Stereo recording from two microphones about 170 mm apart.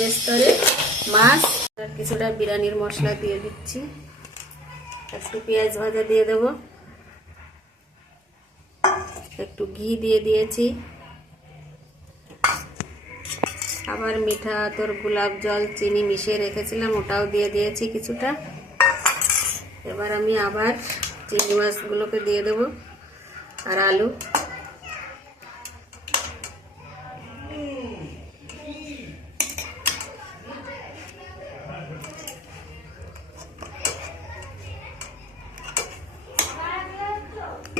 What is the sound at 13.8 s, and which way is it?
Speech, 10° left (ahead or behind).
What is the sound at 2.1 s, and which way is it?
A woman's voice, centre (ahead or behind).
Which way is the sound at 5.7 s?
10° left (ahead or behind).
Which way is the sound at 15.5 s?
15° right (ahead or behind).